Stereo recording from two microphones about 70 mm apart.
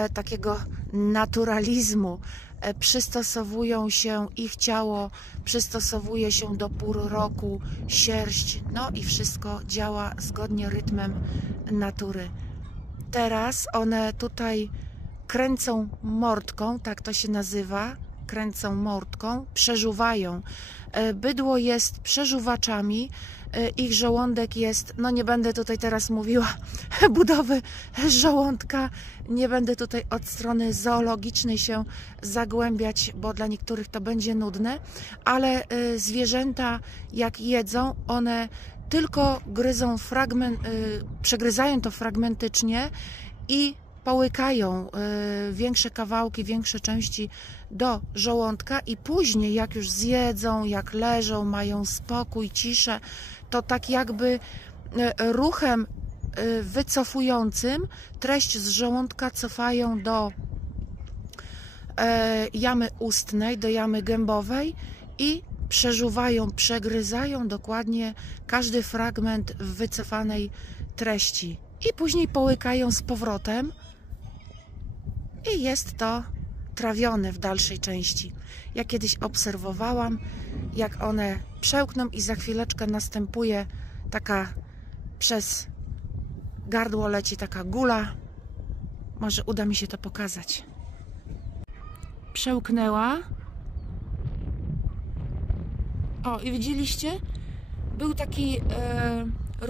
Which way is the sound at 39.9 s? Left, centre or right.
Left.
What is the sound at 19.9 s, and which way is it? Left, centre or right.
A woman's voice, left.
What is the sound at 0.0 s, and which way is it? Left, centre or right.
A woman's voice, left.